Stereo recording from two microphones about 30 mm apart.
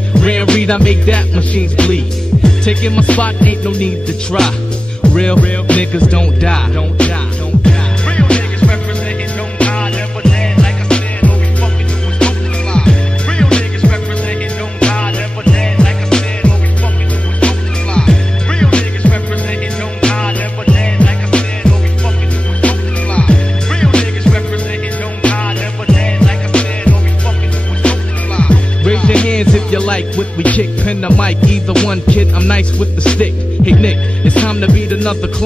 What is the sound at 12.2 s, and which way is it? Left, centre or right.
Music, left.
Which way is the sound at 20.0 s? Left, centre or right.
Left.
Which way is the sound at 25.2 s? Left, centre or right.
Left.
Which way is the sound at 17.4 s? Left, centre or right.
Left.